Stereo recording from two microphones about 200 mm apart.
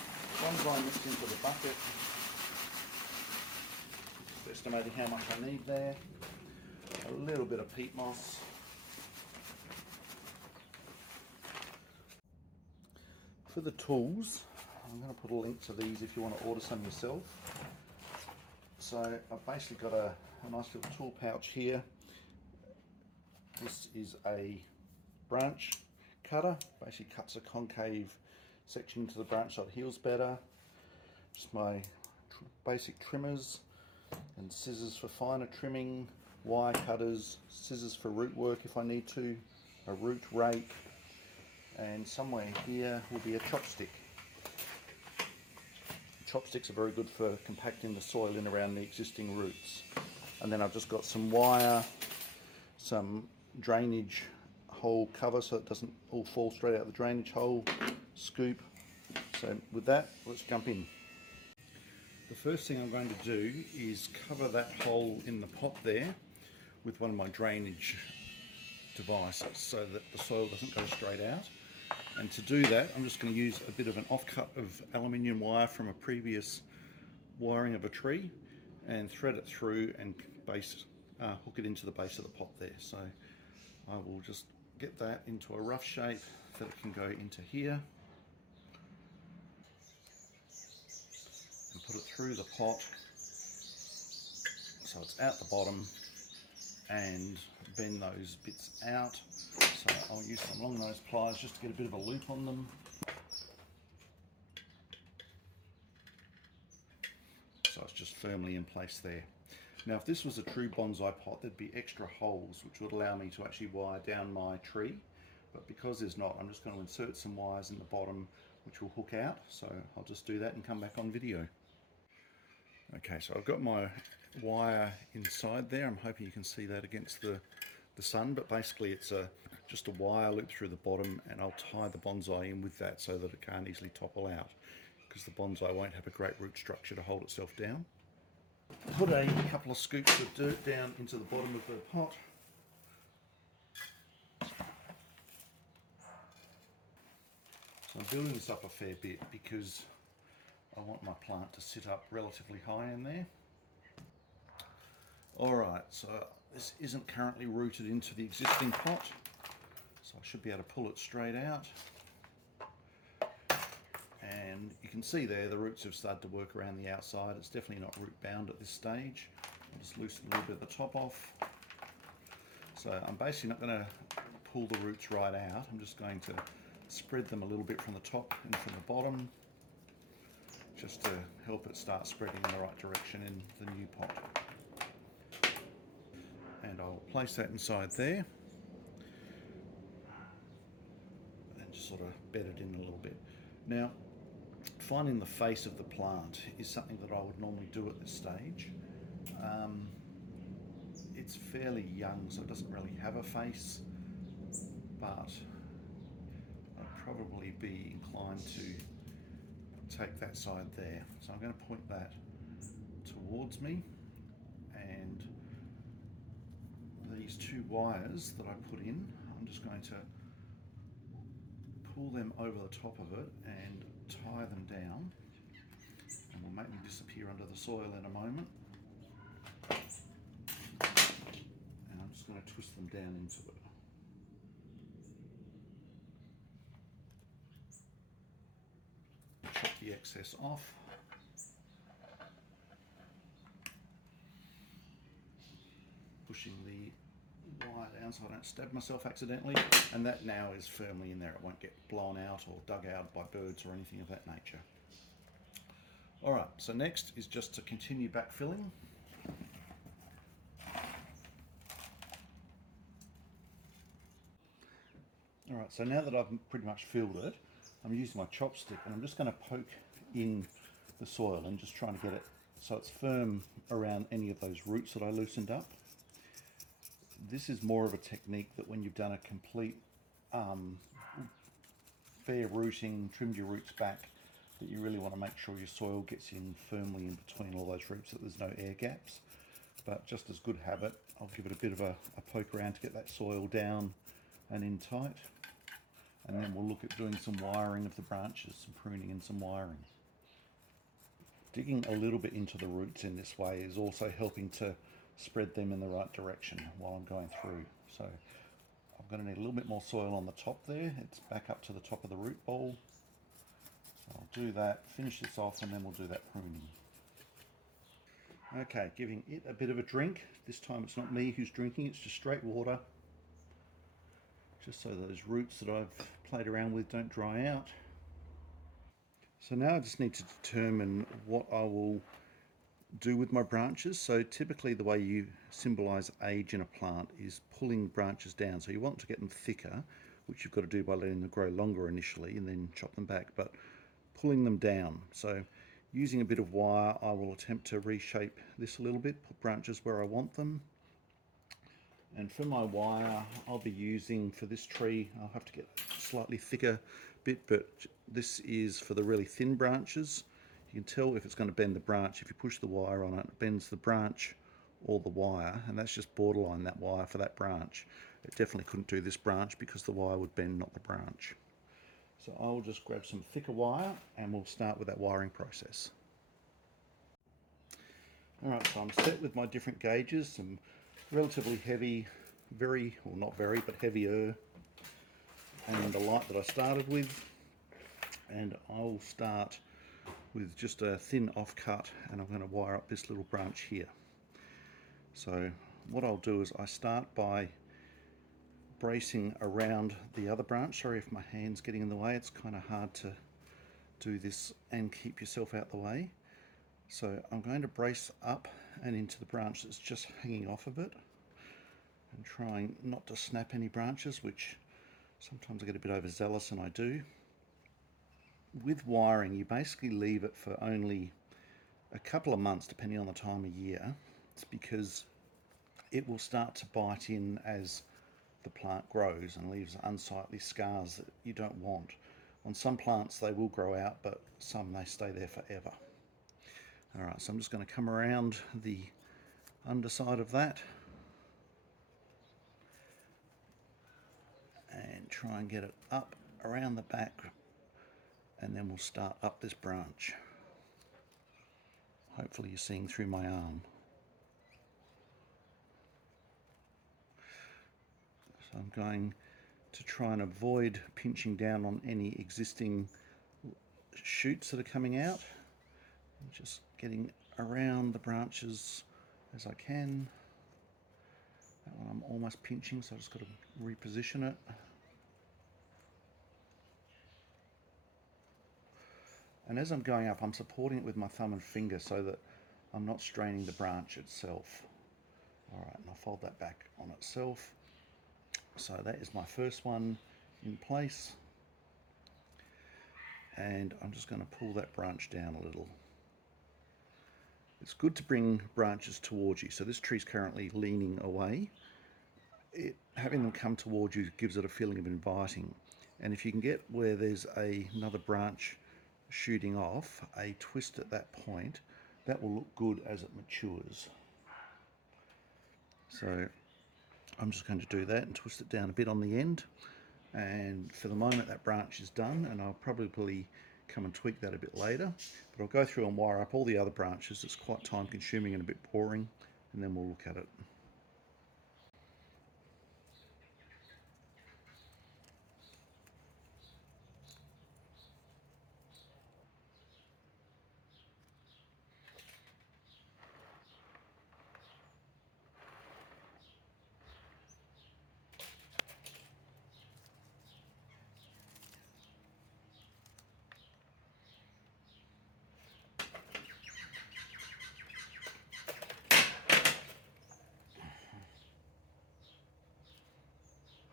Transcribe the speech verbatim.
One grind mixed into the bucket. Just estimating how much I need there. A little bit of peat moss. For the tools, I'm going to put a link to these if you want to order some yourself. So I've basically got a, a nice little tool pouch here. This is a branch cutter, basically cuts a concave section into the branch so it heals better. Just my tr basic trimmers and scissors for finer trimming, wire cutters, scissors for root work if I need to, a root rake, and somewhere here will be a chopstick. Chopsticks are very good for compacting the soil in around the existing roots. And then I've just got some wire, some drainage hole cover so it doesn't all fall straight out the drainage hole, scoop. So with that, let's jump in. The first thing I'm going to do is cover that hole in the pot there with one of my drainage devices so that the soil doesn't go straight out. And to do that, I'm just going to use a bit of an offcut of aluminium wire from a previous wiring of a tree and thread it through and base, uh, hook it into the base of the pot there. So I will just get that into a rough shape that it can go into here and put it through the pot so it's out the bottom, and bend those bits out. So I'll use some long nose pliers just to get a bit of a loop on them. So it's just firmly in place there. Now if this was a true bonsai pot, there'd be extra holes which would allow me to actually wire down my tree. But because there's not, I'm just going to insert some wires in the bottom which will hook out. So I'll just do that and come back on video. Okay, so I've got my wire inside there. I'm hoping you can see that against the, the sun, but basically it's a just a wire loop through the bottom, and I'll tie the bonsai in with that so that it can't easily topple out, because the bonsai won't have a great root structure to hold itself down. Put a couple of scoops of dirt down into the bottom of the pot. So I'm building this up a fair bit because I want my plant to sit up relatively high in there. Alright, so this isn't currently routed into the existing pot, so I should be able to pull it straight out. And you can see there the roots have started to work around the outside. It's definitely not root bound at this stage. I'll just loosen a little bit of the top off. So I'm basically not going to pull the roots right out. I'm just going to spread them a little bit from the top and from the bottom, just to help it start spreading in the right direction in the new pot. And I'll place that inside there and just sort of bed it in a little bit. Now, finding the face of the plant is something that I would normally do at this stage. Um, it's fairly young, so it doesn't really have a face, but I'd probably be inclined to take that side there. So I'm going to point that towards me, and these two wires that I put in, I'm just going to pull them over the top of it and tie them down, and we'll make them disappear under the soil in a moment. And I'm just going to twist them down into it. Chop the excess off. Pushing the wire down so I don't stab myself accidentally, and that now is firmly in there. It won't get blown out or dug out by birds or anything of that nature. Alright, so next is just to continue backfilling. Alright, so now that I've pretty much filled it, I'm using my chopstick and I'm just going to poke in the soil and just trying to get it so it's firm around any of those roots that I loosened up. This is more of a technique that when you've done a complete um, fair rooting, trimmed your roots back, that you really want to make sure your soil gets in firmly in between all those roots, that there's no air gaps. But just as good habit, I'll give it a bit of a, a poke around to get that soil down and in tight. And then we'll look at doing some wiring of the branches, some pruning and some wiring. Digging a little bit into the roots in this way is also helping to spread them in the right direction while I'm going through. So I'm going to need a little bit more soil on the top there. It's back up to the top of the root ball. So I'll do that, finish this off, and then we'll do that pruning. Okay, giving it a bit of a drink. This time it's not me who's drinking, it's just straight water. Just so those roots that I've played around with don't dry out. So now I just need to determine what I will do with my branches. So typically the way you symbolize age in a plant is pulling branches down. So you want to get them thicker, which you've got to do by letting them grow longer initially and then chop them back, but pulling them down. So using a bit of wire, I will attempt to reshape this a little bit, put branches where I want them. And for my wire, I'll be using, for this tree, I'll have to get a slightly thicker bit, but this is for the really thin branches. You can tell if it's going to bend the branch. If you push the wire on it, it bends the branch or the wire, and that's just borderline, that wire for that branch. It definitely couldn't do this branch because the wire would bend, not the branch. So I'll just grab some thicker wire and we'll start with that wiring process. Alright, so I'm set with my different gauges, some relatively heavy, very, or not very, but heavier, and the light that I started with. And I'll start with just a thin offcut, and I'm going to wire up this little branch here. So what I'll do is I start by bracing around the other branch. Sorry if my hand's getting in the way, it's kind of hard to do this and keep yourself out the way. So I'm going to brace up and into the branch that's just hanging off of it, and trying not to snap any branches, which sometimes I get a bit overzealous, and I do. With wiring, you basically leave it for only a couple of months, depending on the time of year. It's because it will start to bite in as the plant grows and leaves unsightly scars that you don't want. On some plants they will grow out, but some they stay there forever. Alright, so I'm just going to come around the underside of that and try and get it up around the back, and then we'll start up this branch. Hopefully you're seeing through my arm. So I'm going to try and avoid pinching down on any existing shoots that are coming out. I'm just getting around the branches as I can. That one I'm almost pinching, so I've just got to reposition it. And as I'm going up, I'm supporting it with my thumb and finger so that I'm not straining the branch itself. Alright, and I'll fold that back on itself. So that is my first one in place. And I'm just going to pull that branch down a little. It's good to bring branches towards you. So this tree's currently leaning away. It, having them come towards you gives it a feeling of inviting. And if you can get where there's a, another branch shooting off, a twist at that point, that will look good as it matures. So I'm just going to do that and twist it down a bit on the end. And for the moment that branch is done, and I'll probably come and tweak that a bit later. But I'll go through and wire up all the other branches. It's quite time consuming and a bit boring, and then we'll look at it.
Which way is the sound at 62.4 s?
60° left (ahead or behind).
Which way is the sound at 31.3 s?
25° left (ahead or behind).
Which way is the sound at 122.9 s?
60° left (ahead or behind).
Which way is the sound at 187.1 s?
60° left (ahead or behind).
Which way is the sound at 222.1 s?
55° left (ahead or behind).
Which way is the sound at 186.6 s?
55° left (ahead or behind).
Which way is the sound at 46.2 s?
20° left (ahead or behind).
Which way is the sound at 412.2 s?
55° right (ahead or behind).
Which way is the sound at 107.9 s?
55° left (ahead or behind).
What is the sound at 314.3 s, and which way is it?
Speech, 35° right (ahead or behind).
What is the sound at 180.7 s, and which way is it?
Speech, 55° left (ahead or behind).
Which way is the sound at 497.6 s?
55° right (ahead or behind).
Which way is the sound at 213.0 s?
55° left (ahead or behind).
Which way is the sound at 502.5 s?
55° right (ahead or behind).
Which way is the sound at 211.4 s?
55° left (ahead or behind).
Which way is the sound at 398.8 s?
55° right (ahead or behind).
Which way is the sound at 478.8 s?
50° right (ahead or behind).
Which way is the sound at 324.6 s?
40° right (ahead or behind).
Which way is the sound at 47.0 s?
30° left (ahead or behind).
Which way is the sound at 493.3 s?
55° right (ahead or behind).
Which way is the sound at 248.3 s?
55° left (ahead or behind).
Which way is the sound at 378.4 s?
45° right (ahead or behind).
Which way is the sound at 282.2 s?
40° right (ahead or behind).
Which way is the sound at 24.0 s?
30° left (ahead or behind).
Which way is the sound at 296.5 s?
35° right (ahead or behind).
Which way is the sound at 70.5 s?
55° left (ahead or behind).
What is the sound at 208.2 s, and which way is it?
Speech, 55° left (ahead or behind).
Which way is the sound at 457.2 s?
55° right (ahead or behind).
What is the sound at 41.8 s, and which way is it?
Speech, 20° left (ahead or behind).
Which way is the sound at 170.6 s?
55° left (ahead or behind).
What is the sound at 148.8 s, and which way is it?
Speech, 55° left (ahead or behind).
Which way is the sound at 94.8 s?
60° left (ahead or behind).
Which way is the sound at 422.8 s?
55° right (ahead or behind).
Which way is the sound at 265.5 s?
45° right (ahead or behind).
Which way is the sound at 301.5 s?
45° right (ahead or behind).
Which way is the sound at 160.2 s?
55° left (ahead or behind).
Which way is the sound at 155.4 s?
60° left (ahead or behind).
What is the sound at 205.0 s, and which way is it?
Speech, 55° left (ahead or behind).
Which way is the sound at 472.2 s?
50° right (ahead or behind).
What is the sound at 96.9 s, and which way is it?
Speech, 60° left (ahead or behind).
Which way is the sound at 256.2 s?
60° left (ahead or behind).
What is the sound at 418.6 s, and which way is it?
Speech, 50° right (ahead or behind).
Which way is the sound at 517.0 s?
55° right (ahead or behind).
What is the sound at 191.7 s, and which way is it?
Speech, 60° left (ahead or behind).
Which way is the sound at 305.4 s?
40° right (ahead or behind).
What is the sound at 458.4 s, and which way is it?
Speech, 55° right (ahead or behind).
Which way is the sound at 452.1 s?
55° right (ahead or behind).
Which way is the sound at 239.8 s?
60° left (ahead or behind).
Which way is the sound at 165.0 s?
55° left (ahead or behind).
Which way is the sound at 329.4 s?
50° right (ahead or behind).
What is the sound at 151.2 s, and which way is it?
Speech, 55° left (ahead or behind).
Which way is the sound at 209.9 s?
55° left (ahead or behind).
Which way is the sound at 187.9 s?
55° left (ahead or behind).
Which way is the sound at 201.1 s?
55° left (ahead or behind).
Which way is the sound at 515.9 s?
50° right (ahead or behind).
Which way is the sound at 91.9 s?
55° left (ahead or behind).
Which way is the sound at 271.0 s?
40° right (ahead or behind).